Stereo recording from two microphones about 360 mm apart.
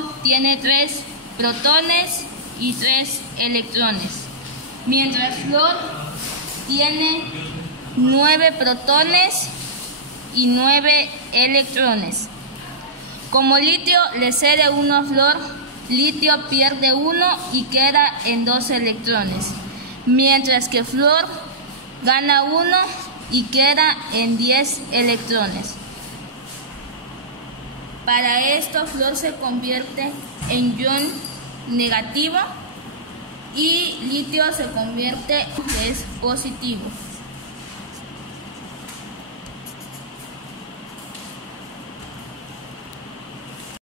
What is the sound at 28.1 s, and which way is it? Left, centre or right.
A woman's voice, right.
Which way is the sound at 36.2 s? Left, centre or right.
Right.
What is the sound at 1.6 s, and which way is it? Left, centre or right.
A woman's voice, right.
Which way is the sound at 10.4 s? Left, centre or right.
Right.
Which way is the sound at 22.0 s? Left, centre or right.
Right.